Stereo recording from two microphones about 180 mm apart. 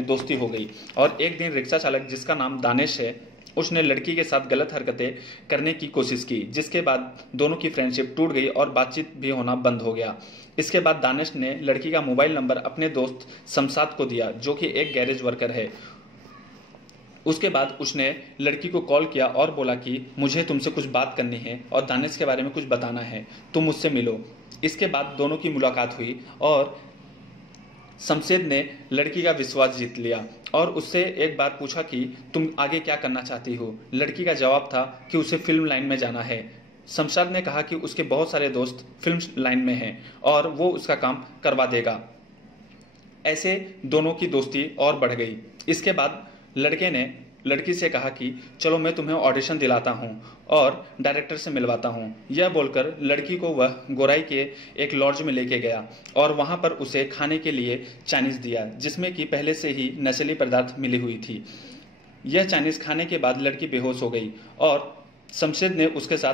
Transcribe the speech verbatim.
दोस्ती हो गई और एक दिन रिक्शा चालक जिसका नाम दानिश है उसने लड़की के साथ गलत हरकतें करने की कोशिश की, जिसके बाद दोनों की फ्रेंडशिप टूट गई और बातचीत भी होना बंद हो गया। इसके बाद दानिश ने लड़की का मोबाइल नंबर अपने दोस्त शमशाद को दिया जो कि एक गैरेज वर्कर है। उसके बाद उसने लड़की को कॉल किया और बोला कि मुझे तुमसे कुछ बात करनी है और दानिश के बारे में कुछ बताना है, तुम मुझसे मिलो। इसके बाद दोनों की मुलाकात हुई और शमशेद ने लड़की का विश्वास जीत लिया और उससे एक बार पूछा कि तुम आगे क्या करना चाहती हो। लड़की का जवाब था कि उसे फिल्म लाइन में जाना है। शमशाद ने कहा कि उसके बहुत सारे दोस्त फिल्म लाइन में हैं और वो उसका काम करवा देगा। ऐसे दोनों की दोस्ती और बढ़ गई। इसके बाद लड़के ने लड़की से कहा कि चलो मैं तुम्हें ऑडिशन दिलाता हूं और डायरेक्टर से मिलवाता हूं। यह बोलकर लड़की को वह गोराई के एक लॉज में लेके गया और वहां पर उसे खाने के लिए चाइनीज दिया जिसमें कि पहले से ही नशीली पदार्थ मिली हुई थी। यह चाइनीज खाने के बाद लड़की बेहोश हो गई और शमशेद ने उसके साथ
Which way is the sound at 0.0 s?
25° left (ahead or behind).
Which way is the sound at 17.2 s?
25° left (ahead or behind).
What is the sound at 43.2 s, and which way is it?
A man's voice, 25° left (ahead or behind).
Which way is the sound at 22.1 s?
25° left (ahead or behind).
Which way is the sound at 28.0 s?
25° left (ahead or behind).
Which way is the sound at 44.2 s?
25° left (ahead or behind).